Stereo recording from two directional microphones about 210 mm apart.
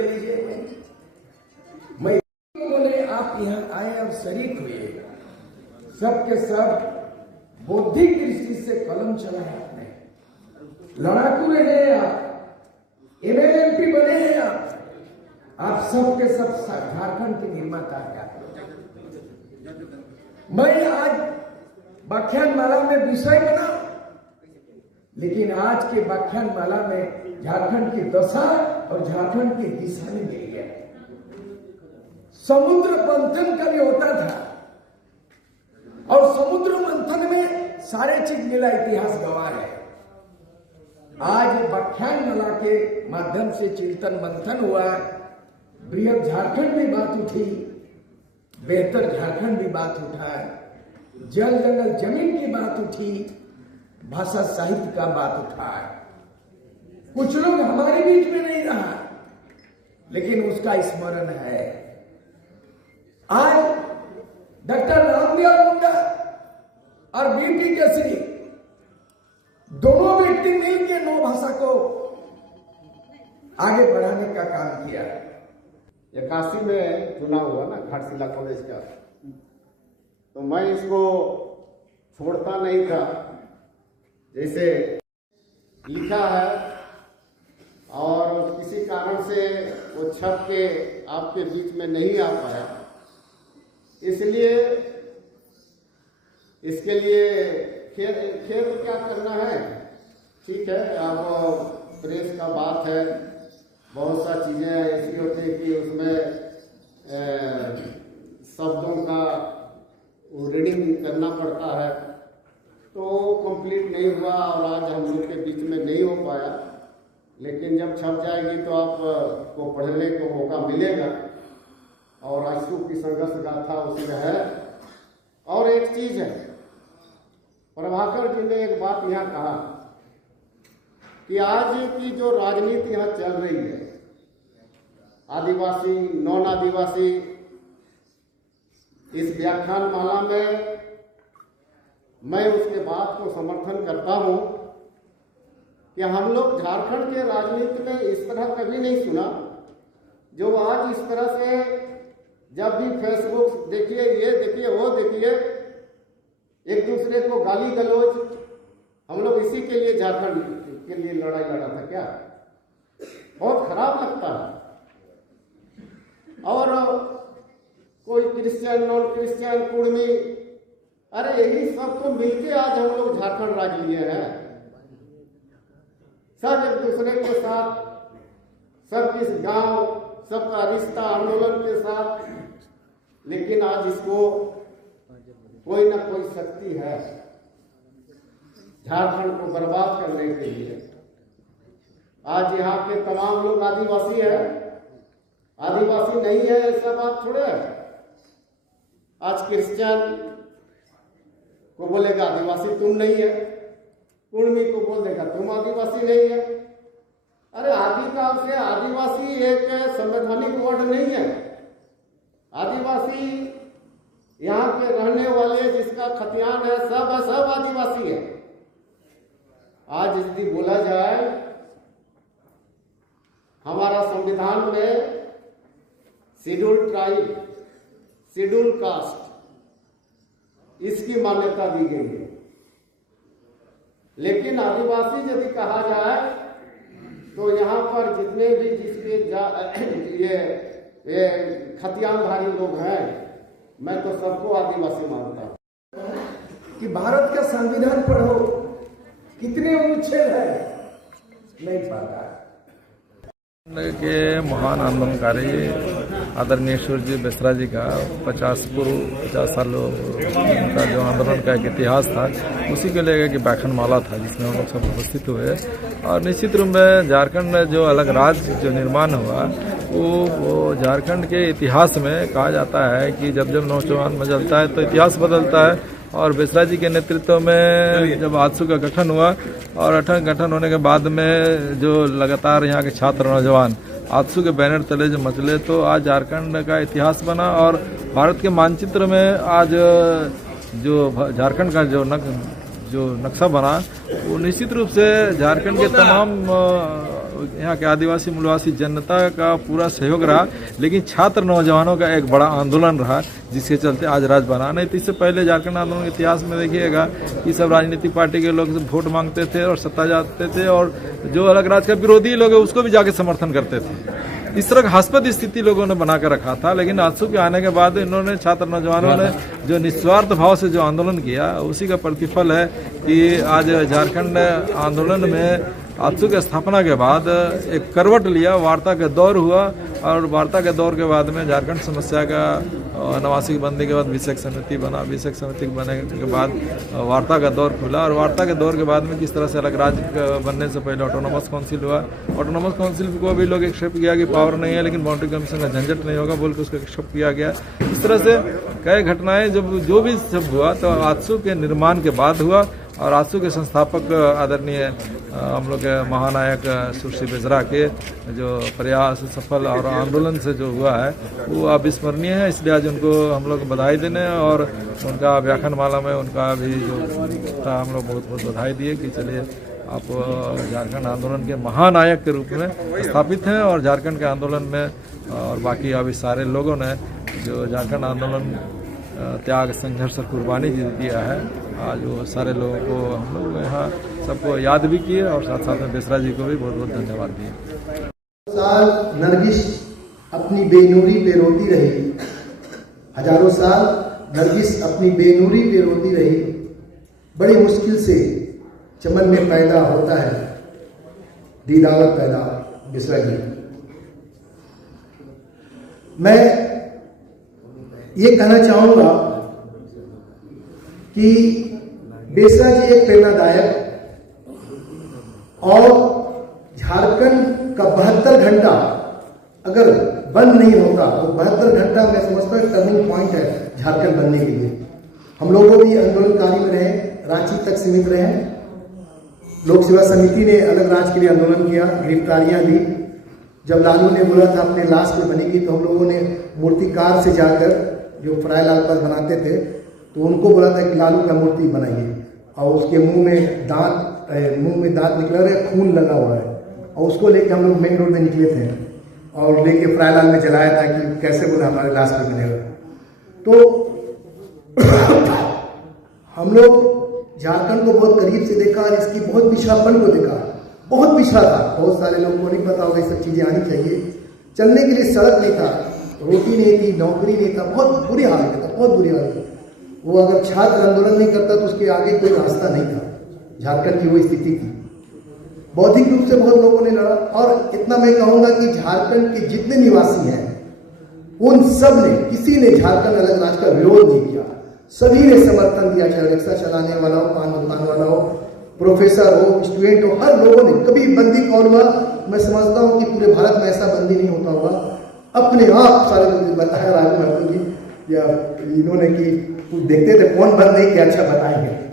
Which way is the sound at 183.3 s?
25° right (ahead or behind).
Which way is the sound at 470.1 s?
15° right (ahead or behind).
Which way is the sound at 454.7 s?
15° right (ahead or behind).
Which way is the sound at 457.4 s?
15° right (ahead or behind).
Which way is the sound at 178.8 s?
20° right (ahead or behind).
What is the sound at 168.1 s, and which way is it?
A man's voice, 20° right (ahead or behind).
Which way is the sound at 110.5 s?
25° right (ahead or behind).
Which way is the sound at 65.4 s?
20° right (ahead or behind).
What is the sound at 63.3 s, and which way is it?
A man's voice, 20° right (ahead or behind).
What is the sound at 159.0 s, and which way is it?
Speech, 25° right (ahead or behind).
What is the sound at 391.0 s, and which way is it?
A man's voice, 15° right (ahead or behind).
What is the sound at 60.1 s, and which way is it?
A man's voice, 20° right (ahead or behind).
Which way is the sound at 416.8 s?
15° right (ahead or behind).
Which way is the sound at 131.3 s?
25° right (ahead or behind).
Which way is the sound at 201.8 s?
25° right (ahead or behind).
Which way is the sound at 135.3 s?
20° right (ahead or behind).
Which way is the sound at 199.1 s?
25° right (ahead or behind).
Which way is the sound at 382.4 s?
5° right (ahead or behind).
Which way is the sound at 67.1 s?
25° right (ahead or behind).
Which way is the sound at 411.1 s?
10° right (ahead or behind).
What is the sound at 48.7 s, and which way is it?
A man's voice, 20° right (ahead or behind).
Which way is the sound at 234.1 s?
20° right (ahead or behind).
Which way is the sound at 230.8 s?
25° right (ahead or behind).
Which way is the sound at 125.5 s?
20° right (ahead or behind).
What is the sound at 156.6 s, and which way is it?
Speech, 20° right (ahead or behind).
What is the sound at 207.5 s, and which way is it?
A man's voice, 25° right (ahead or behind).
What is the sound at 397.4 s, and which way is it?
A man's voice, 15° right (ahead or behind).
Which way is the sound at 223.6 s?
25° right (ahead or behind).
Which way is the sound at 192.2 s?
25° right (ahead or behind).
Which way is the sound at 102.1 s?
20° right (ahead or behind).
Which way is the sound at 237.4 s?
20° right (ahead or behind).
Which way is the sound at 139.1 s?
20° right (ahead or behind).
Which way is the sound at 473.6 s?
15° right (ahead or behind).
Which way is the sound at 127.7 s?
20° right (ahead or behind).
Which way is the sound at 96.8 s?
25° right (ahead or behind).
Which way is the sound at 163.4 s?
20° right (ahead or behind).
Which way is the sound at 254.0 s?
5° right (ahead or behind).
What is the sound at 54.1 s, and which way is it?
A man's voice, 20° right (ahead or behind).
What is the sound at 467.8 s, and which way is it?
A man's voice, 15° right (ahead or behind).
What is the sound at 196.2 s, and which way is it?
Speech, 20° right (ahead or behind).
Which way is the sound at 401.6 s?
15° right (ahead or behind).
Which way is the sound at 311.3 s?
5° right (ahead or behind).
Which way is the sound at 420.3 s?
15° right (ahead or behind).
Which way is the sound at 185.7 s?
20° right (ahead or behind).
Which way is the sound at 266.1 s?
5° right (ahead or behind).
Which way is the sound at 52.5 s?
25° right (ahead or behind).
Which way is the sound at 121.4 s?
10° left (ahead or behind).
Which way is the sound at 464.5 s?
15° right (ahead or behind).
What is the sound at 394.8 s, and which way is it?
A man's voice, 15° right (ahead or behind).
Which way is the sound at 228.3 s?
25° right (ahead or behind).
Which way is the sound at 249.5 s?
20° right (ahead or behind).